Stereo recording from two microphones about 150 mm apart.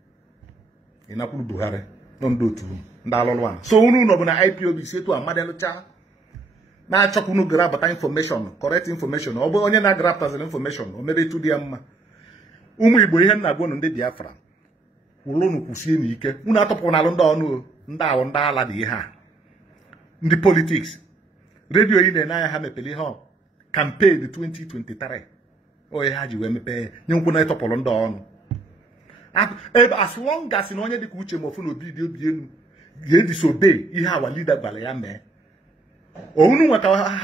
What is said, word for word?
Inakwuru Buhari no ndo otu ndị alụlụ so unu no bụ na I P O B si etu amadelucha na achọkwunu grabata information correct information ọ bụ onye na grabata information o mere etu dị mma ụmụ Igbo ihe nna gwonu ndị Biafra ụlọnu kwusie n'ike unu atọpụ n'alụ ndị ọnụ ndị ahụ ndị ala dị ihe a ndị politics redio yi na-enye ha mepere ihe campaign twenty twenty-three o ihe ha ji wee mepee nye nkwụ na ịtọpụrụ ndị ọnụ as long as na onye dịka Uche Mofu na Obi dị obi elu ga-edisobey ihe awa leader gwara ya mee onu nweta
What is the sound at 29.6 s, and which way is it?
Speech, 40° left (ahead or behind).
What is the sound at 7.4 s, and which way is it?
Speech, 20° left (ahead or behind).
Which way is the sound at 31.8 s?
25° left (ahead or behind).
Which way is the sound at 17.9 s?
35° left (ahead or behind).